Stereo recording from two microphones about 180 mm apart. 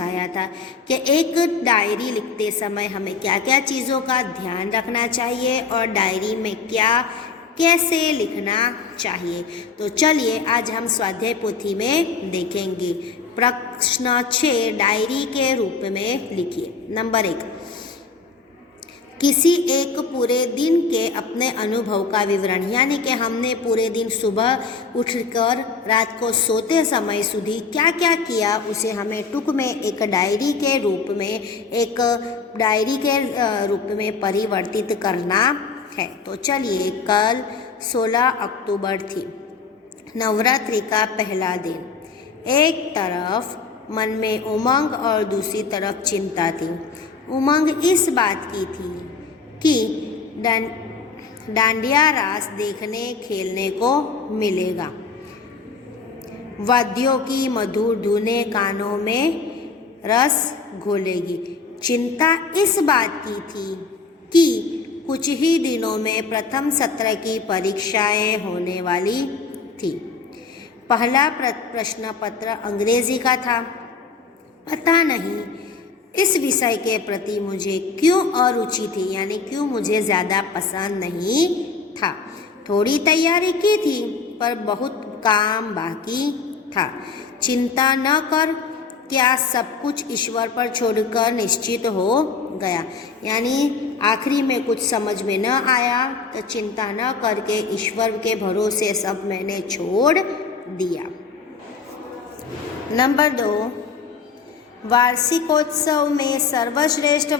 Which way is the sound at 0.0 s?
25° left (ahead or behind).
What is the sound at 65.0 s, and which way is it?
A woman's voice, 20° left (ahead or behind).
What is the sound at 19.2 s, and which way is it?
A woman's voice, 25° left (ahead or behind).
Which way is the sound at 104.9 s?
25° left (ahead or behind).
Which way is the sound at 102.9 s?
25° left (ahead or behind).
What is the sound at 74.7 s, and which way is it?
A woman's voice, 25° left (ahead or behind).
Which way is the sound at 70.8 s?
25° left (ahead or behind).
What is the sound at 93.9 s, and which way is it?
A woman's voice, 25° left (ahead or behind).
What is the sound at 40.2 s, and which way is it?
Speech, 20° left (ahead or behind).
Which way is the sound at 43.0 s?
25° left (ahead or behind).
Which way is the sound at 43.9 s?
20° left (ahead or behind).